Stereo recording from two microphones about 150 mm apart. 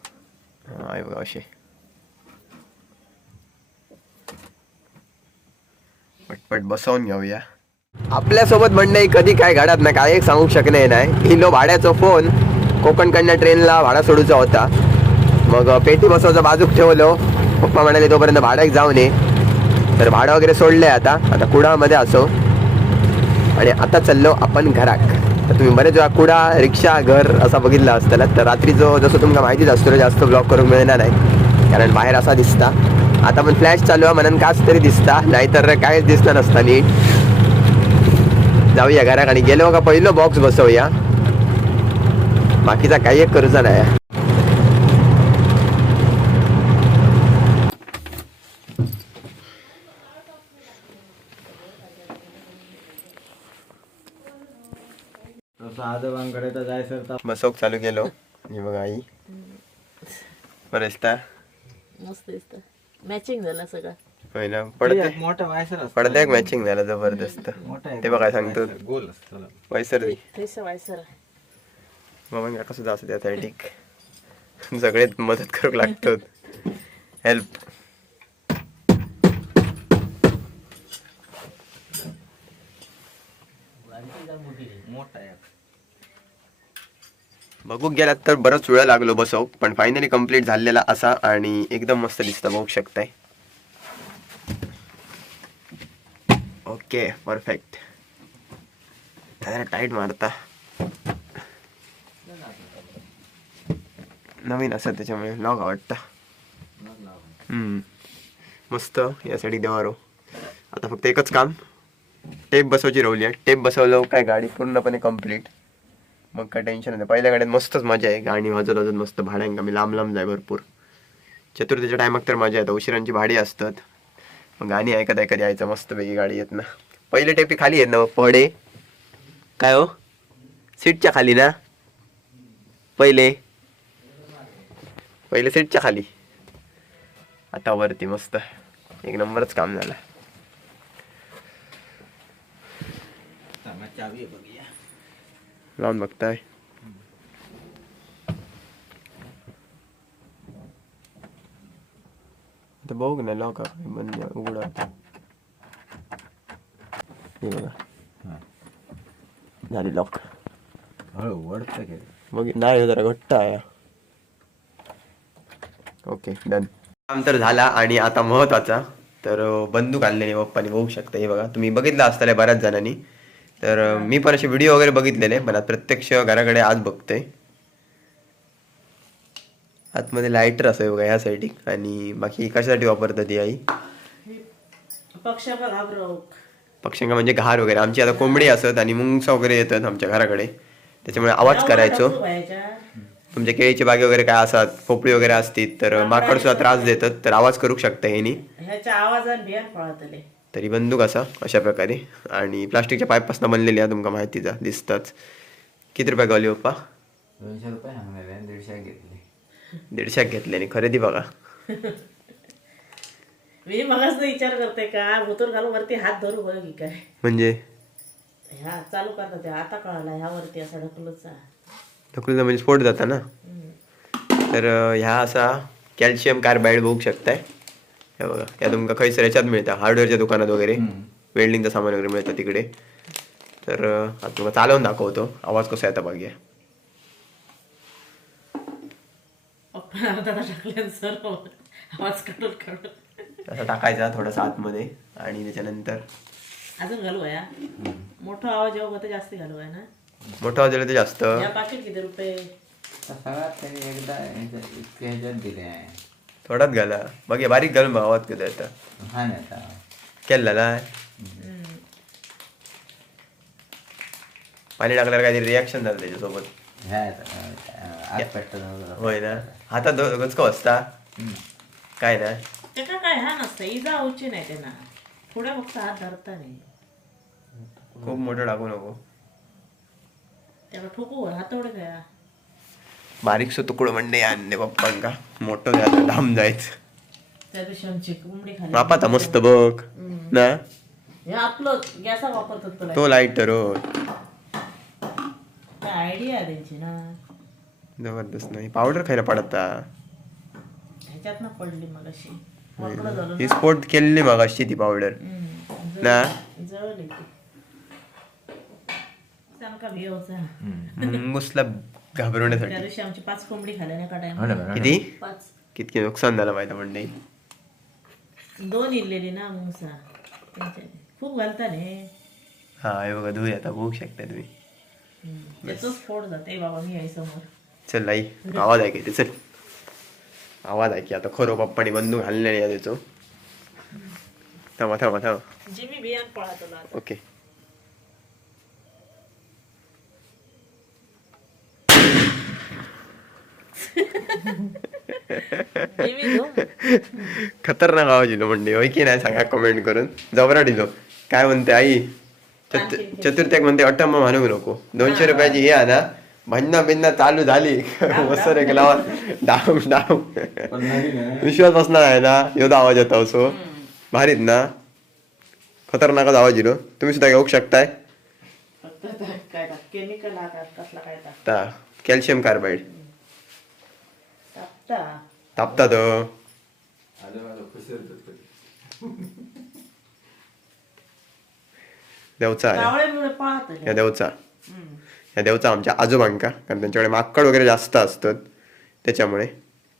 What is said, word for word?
आहे बघा असे पटपट बसवून घेऊया. आपल्यासोबत म्हणणे कधी काय घडत नाही काय एक सांगू शकणे नाही. इलो भाड्याचा फोन कोकणकडनं ट्रेनला भाडा सोडूचा होता. मग पेटी बसवायचं बाजूक ठेवलो. पप्पा म्हणाले तोपर्यंत भाड्याक जाऊन ये. तर भाडं वगैरे सोडले. आता आता कुडामध्ये असो आणि आता चाललो आपण घराक. तर तुम्ही बरेच वेळा कुडा रिक्षा घर असा बघितला असताना. तर रात्री जो जसं तुमका माहितीच असतो जास्त ब्लॉक करून मिळणार नाही कारण बाहेर असा दिसता. आता पण फ्लॅश चालू आहे म्हणून काच तरी दिसता नाहीतर काहीच दिसणार नसता नीट. जाऊया घराक आणि गेलो का पहिलं बॉक्स बसवूया. बाकीचा काही एक करूचा नाही. बसोक चालू केलो. बघा आई बरं दिसता मस्त दिसता. मॅचिंग झाला सगळं. होय ना पडते मोठा वायसर पडद्याक मॅचिंग झाला जबरदस्त. ते बघा सांगतो गोल वायसर वायसर मग कसं जास्त त्या ठीक सगळे मदत करूक लागतात हेल्प. बघूक गेलात तर बरंच वेळ लागलो बसव पण फायनली कम्प्लीट झालेला असा आणि एकदम मस्त दिसतं बघू शकताय. Okay perfect. टाईट मारता नवीन असं त्याच्यामुळे लॉग आवडता. हम्म मस्त यासाठी देवारो. आता फक्त एकच काम टेप बसवायची राहिली आहे. टेप बसवलं काय गाडी पूर्णपणे कम्प्लीट. मग काय टेन्शन नाही. पहिल्या गाड्यात मस्तच मजा आहे. गाणी वाजत वाजत मस्त भाड्यांक आम्ही लांब लांब जाय भरपूर. चतुर्थीच्या टायमाक तर मजा येतं. उशिरांची भाडी असतात मग गाणी ऐकत ऐकत यायचं मस्त वेगळी गाडी येत ना. पहिले टेपी खाली येत ना पडे काय हो सीटच्या खाली ना. पहिले पहिले सीटच्या खाली आता वरती मस्त एक नंबरच काम झालं. लावून बघताय आता बघू ना लॉक बंद उघडा. हे बघा झाली लॉक. बघ नाही जरा घट्ट आहे. Okay done. काम तर झाला आणि आता महत्वाचा तर बंदूक आणलेली पप्पानी बघू शकता. हे बघा तुम्ही बघितलं असताना बऱ्याच जणांनी. तर मी पण असे व्हिडिओ वगैरे बघितलेले पण आज प्रत्यक्ष घराकडे आज बघतोय. आतमध्ये लायटर असं बघा ह्यासाठी. आणि बाकी कशासाठी वापरतात ती आई पक्ष्यांका म्हणजे घार वगैरे. आमची आता कोंबडी असत आणि मुंगसा वगैरे येतात आमच्या घराकडे त्याच्यामुळे आवाज करायचो. तुमच्या केळीची बागे वगैरे काय असतात पोपळी वगैरे असतील तर माकड सुद्धा त्रास देतात तर आवाज करू शकता ह्यानी. तरी बंदूक असा अशा प्रकारे आणि प्लास्टिकच्या पाईपपासून बनलेली आहे तुमका माहितीचा दिसताच. किती रुपये गावली पप्पा. दोनशे रुपये दीडशे घेतले दीडशे घेतले आणि खरेदी बघा मी मगाच विचार करते का भुतूर घालून वरती हात धरू बरं की काय म्हणजे ह्या चालू करता ते आता कळाला ह्या वरती असा ढकलूचा ढकलूचा म्हणजे स्फोट जाता ना. तर ह्या असा कॅल्शियम कार्बाईड बघू शकताय. हे बघा या तुमका खैसर याच्यात मिळता हार्डवेअरच्या दुकानात वगैरे वेल्डिंगचं सामान वगैरे मिळतं तिकडे. तर आता तुम्हाला चालवून दाखवतो आवाज कसा येता बघूया. असा टाकायचा थोडासा आतमध्ये आणि त्याच्यानंतर अजून घालूया. मोठा आवाज जेव्हा तर जास्त घालूया ना. मोठा आवाज दिला तर जास्त. या पाकिट किती रुपये सगळ्यात त्यांनी एकदा ह्याच्यात दिले आहे. थोडाच घाला बघ बारीक घालून बघ आवाज किती येतं. हा ना केला पाणी टाकल्यावर काहीतरी रिॲक्शन झालं त्याच्यासोबत. होय ना हातात गचको असता काय ना त्याला काय हा नसतं इजा होची नाही त्यांना थोड्या फक्त हात धरता नाही. खूप मोठं टाकू नको त्याला ठोकू हातवडे काय बारीकसं तुकडं म्हणजे आणले पप्पांका मोठं झालं धाम जायचं त्यापेक्षा कोंबडी खाली मापाता मस्त बघ ना. आपलं गॅसा वापरतात तो लाईटर हो आयडिया त्यांची ना जबरदस्त. नाही पावडर खायला पडता ह्याच्यात ना पडली मगाशी ही स्पोर्ट केलेली मगाशी ती पावडर ना जळली मुंगूसला घाबरवण्यासाठी. त्या दिवशी आमची पाच कोंबडी खाल्ल्या ना टाइम किती पाच किती नुकसान झालं माहिती म्हणजे दोन इल्लेली ना मुंगसा खूप घालता ने. हा हे बघा धुई आता बघू शकता तुम्ही त्याचा स्फोट जाते बाबा मी आहे समोर. चल आई आवाज ऐक ते चल आवाज ऐक आता खरो पप्पानी बंदूक घाललेली आहे त्याचो. थांबा थांबा थांबा जिमी बियान पळातला ओके. खतरनाक आवाज दिलो म्हणजे होय की नाही सांगा कमेंट करून. जबरा दिलो काय म्हणते आई चतुर्थ्याक म्हणते अट्टम्मा म्हणू नको दोनशे रुपयाची हे ना भांडणं बिन्ना चालू झाली मस्त रे लावा डाव डाव विश्वास बसणार आहे ना एवढा आवाज येतो असो भारीत ना खतरनाकच आवाज दिलो. तुम्ही सुद्धा घेऊ शकताय. कॅल्शियम कार्बाईड तापतात देवचा या देवचा या देवचा आमच्या आजोबांका कारण त्यांच्याकडे माकड वगैरे जास्त असतात त्याच्यामुळे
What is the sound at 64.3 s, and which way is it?
Speech, 5° right (ahead or behind).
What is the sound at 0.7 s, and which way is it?
Speech, 20° right (ahead or behind).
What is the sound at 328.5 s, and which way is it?
Speech, 10° left (ahead or behind).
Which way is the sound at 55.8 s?
5° right (ahead or behind).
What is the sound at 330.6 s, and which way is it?
Speech, 5° right (ahead or behind).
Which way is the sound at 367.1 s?
20° right (ahead or behind).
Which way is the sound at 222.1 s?
15° right (ahead or behind).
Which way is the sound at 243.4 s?
Centre (ahead or behind).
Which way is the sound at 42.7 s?
Centre (ahead or behind).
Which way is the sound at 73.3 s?
5° right (ahead or behind).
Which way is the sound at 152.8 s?
40° right (ahead or behind).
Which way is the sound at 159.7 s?
30° right (ahead or behind).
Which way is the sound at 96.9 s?
15° right (ahead or behind).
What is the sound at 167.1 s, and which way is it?
A man's voice, 5° right (ahead or behind).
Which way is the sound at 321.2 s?
90° right.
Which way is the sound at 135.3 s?
25° right (ahead or behind).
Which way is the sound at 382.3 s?
15° right (ahead or behind).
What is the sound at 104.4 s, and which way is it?
Speech, 10° right (ahead or behind).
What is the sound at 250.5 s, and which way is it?
Speech, 10° right (ahead or behind).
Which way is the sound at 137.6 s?
5° right (ahead or behind).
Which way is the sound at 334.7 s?
10° right (ahead or behind).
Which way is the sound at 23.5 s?
10° left (ahead or behind).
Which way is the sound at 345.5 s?
5° right (ahead or behind).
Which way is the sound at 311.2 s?
10° right (ahead or behind).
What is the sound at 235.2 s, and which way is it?
Speech, 5° left (ahead or behind).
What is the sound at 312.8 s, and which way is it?
A woman's voice, 90° right.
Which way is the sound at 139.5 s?
15° right (ahead or behind).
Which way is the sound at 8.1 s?
10° left (ahead or behind).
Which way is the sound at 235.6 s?
10° right (ahead or behind).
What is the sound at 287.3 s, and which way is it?
Speech, 55° right (ahead or behind).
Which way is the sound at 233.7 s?
10° right (ahead or behind).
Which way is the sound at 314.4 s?
15° right (ahead or behind).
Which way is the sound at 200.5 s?
5° right (ahead or behind).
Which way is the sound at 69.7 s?
Centre (ahead or behind).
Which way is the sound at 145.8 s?
5° right (ahead or behind).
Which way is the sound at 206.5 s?
5° right (ahead or behind).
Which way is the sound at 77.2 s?
15° right (ahead or behind).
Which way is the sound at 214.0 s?
90° right.